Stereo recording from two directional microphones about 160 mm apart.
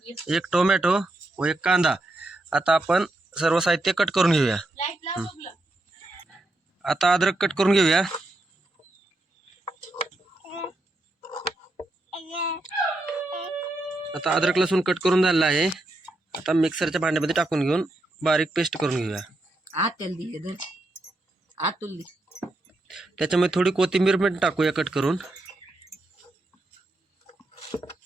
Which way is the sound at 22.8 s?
5° right (ahead or behind).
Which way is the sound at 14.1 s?
Centre (ahead or behind).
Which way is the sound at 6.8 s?
Centre (ahead or behind).